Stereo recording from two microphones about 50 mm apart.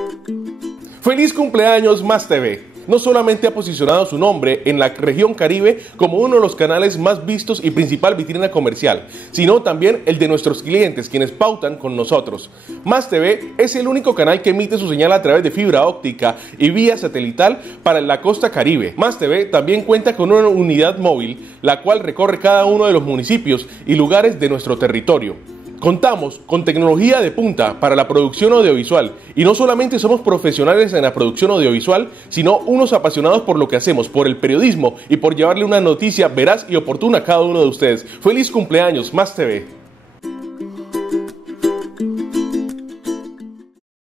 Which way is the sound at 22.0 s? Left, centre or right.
Right.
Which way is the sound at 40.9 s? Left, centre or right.
Centre.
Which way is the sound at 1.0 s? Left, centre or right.
Right.